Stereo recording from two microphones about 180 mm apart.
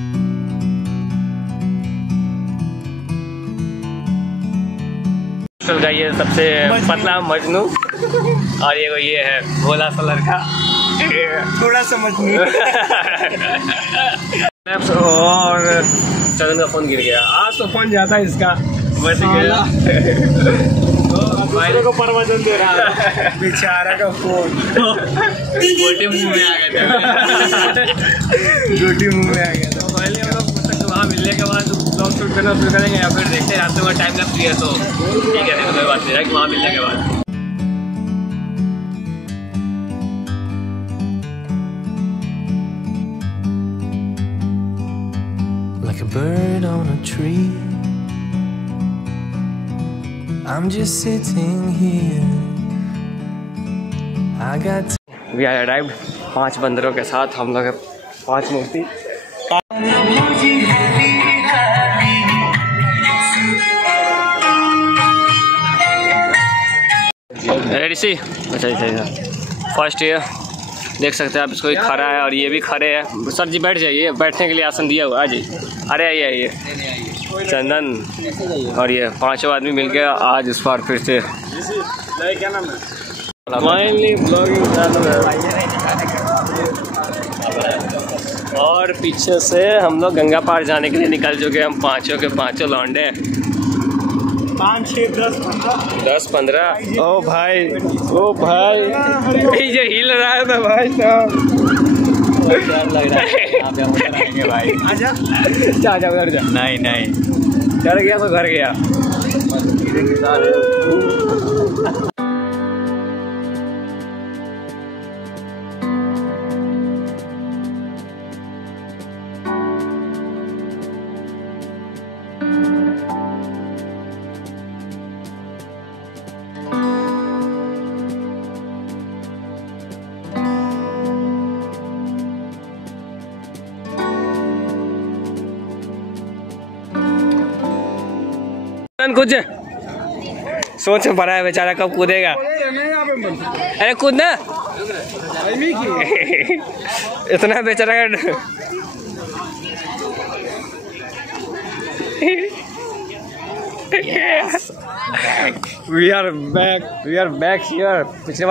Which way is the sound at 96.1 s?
55° right (ahead or behind).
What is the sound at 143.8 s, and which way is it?
Speech, centre (ahead or behind).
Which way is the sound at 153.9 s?
Centre (ahead or behind).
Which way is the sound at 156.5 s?
25° right (ahead or behind).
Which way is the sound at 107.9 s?
15° left (ahead or behind).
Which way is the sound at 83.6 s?
40° right (ahead or behind).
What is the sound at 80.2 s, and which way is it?
Speech, 20° right (ahead or behind).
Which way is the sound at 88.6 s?
40° right (ahead or behind).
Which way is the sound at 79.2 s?
5° left (ahead or behind).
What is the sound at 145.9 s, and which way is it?
Speech, 5° right (ahead or behind).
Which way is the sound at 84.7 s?
10° right (ahead or behind).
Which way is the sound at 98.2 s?
30° right (ahead or behind).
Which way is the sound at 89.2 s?
20° right (ahead or behind).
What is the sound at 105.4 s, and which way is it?
Speech, 20° left (ahead or behind).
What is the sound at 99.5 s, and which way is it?
Speech, 5° right (ahead or behind).